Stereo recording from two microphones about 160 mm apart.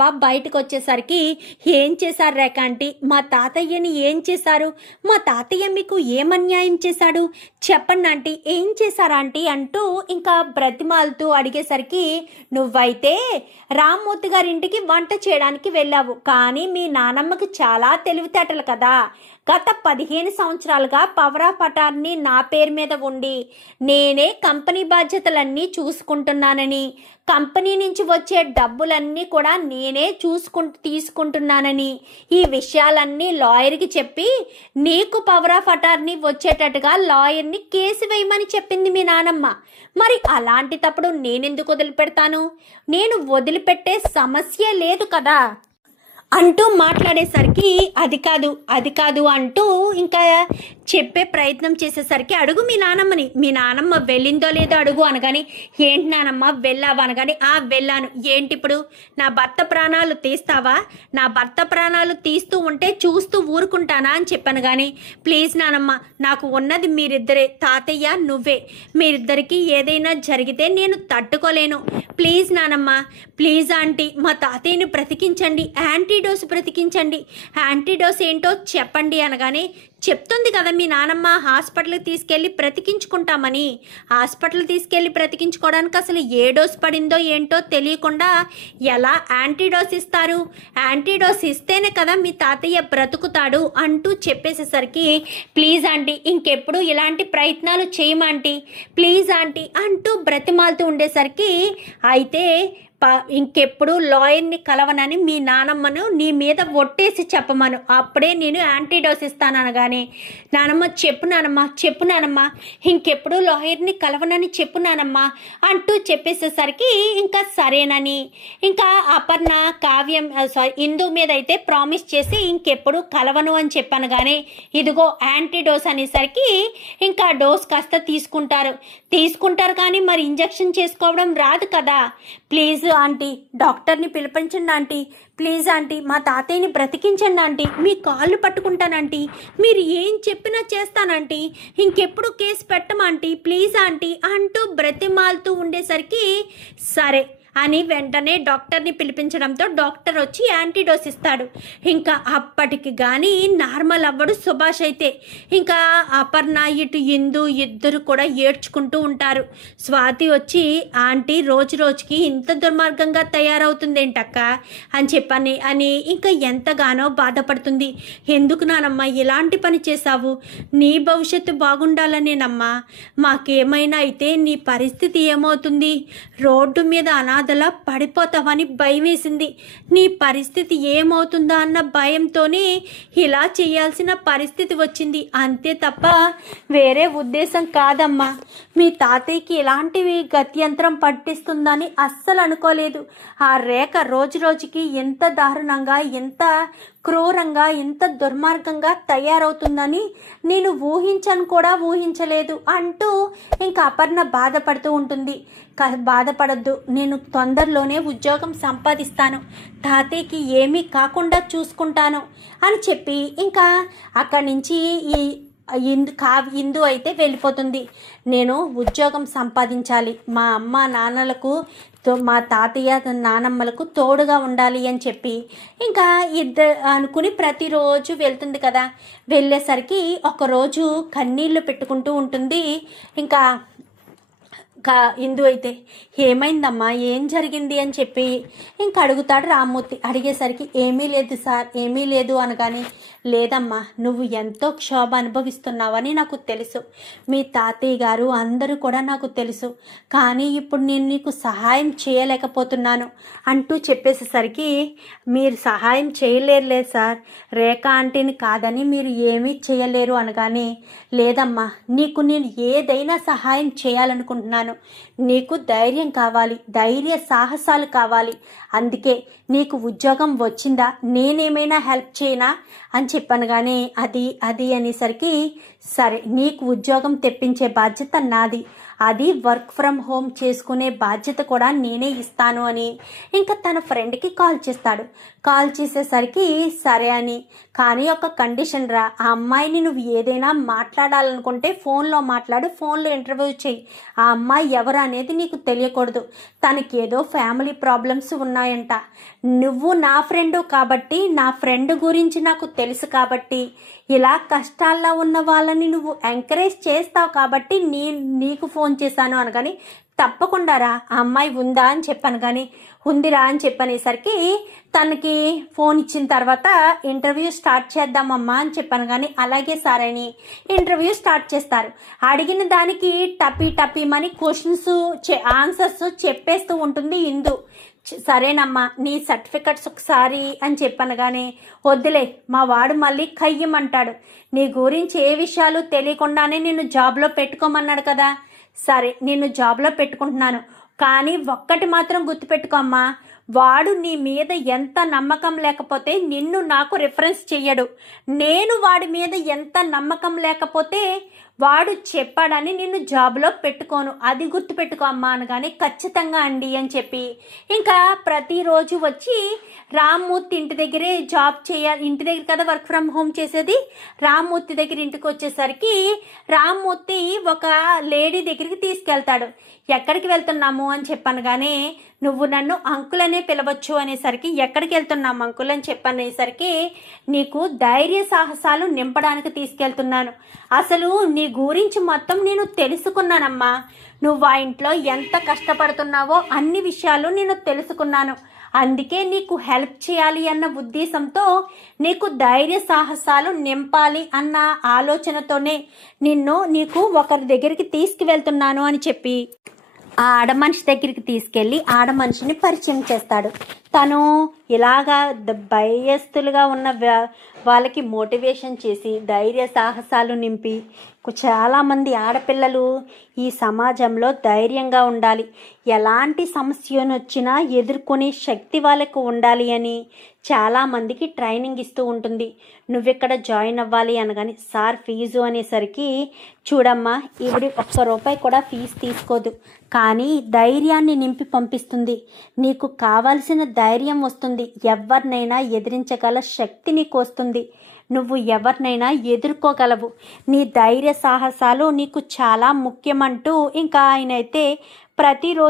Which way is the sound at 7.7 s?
75° right (ahead or behind).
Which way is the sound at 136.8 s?
40° right (ahead or behind).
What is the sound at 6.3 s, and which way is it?
Speech, 85° right.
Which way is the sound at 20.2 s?
45° right (ahead or behind).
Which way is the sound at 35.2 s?
50° right (ahead or behind).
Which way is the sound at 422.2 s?
5° left (ahead or behind).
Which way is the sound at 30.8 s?
30° right (ahead or behind).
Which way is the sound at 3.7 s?
80° right.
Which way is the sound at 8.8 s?
50° right (ahead or behind).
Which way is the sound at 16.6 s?
15° right (ahead or behind).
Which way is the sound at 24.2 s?
50° right (ahead or behind).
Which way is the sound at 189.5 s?
Centre (ahead or behind).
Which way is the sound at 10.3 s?
10° right (ahead or behind).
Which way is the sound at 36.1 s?
55° right (ahead or behind).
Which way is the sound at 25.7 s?
25° right (ahead or behind).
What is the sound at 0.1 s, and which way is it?
A woman's voice, 30° right (ahead or behind).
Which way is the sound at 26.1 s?
50° right (ahead or behind).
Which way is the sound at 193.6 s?
Centre (ahead or behind).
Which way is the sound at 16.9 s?
45° right (ahead or behind).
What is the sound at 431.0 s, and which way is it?
A woman's voice, 25° right (ahead or behind).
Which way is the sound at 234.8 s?
30° right (ahead or behind).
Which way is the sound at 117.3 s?
50° right (ahead or behind).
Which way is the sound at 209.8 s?
35° right (ahead or behind).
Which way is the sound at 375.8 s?
10° right (ahead or behind).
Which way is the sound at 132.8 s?
25° right (ahead or behind).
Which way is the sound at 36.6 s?
40° right (ahead or behind).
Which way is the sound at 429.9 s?
5° right (ahead or behind).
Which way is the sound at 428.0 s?
30° right (ahead or behind).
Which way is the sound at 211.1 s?
30° right (ahead or behind).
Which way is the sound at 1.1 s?
90° right.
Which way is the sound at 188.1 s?
25° right (ahead or behind).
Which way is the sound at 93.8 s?
70° right (ahead or behind).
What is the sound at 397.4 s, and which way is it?
A woman's voice, centre (ahead or behind).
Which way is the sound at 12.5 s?
50° right (ahead or behind).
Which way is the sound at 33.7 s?
60° right (ahead or behind).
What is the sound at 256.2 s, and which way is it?
Speech, 20° right (ahead or behind).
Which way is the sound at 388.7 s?
15° right (ahead or behind).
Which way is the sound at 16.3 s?
35° right (ahead or behind).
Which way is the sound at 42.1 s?
30° right (ahead or behind).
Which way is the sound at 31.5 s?
45° right (ahead or behind).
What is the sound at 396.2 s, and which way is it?
A woman's voice, 5° right (ahead or behind).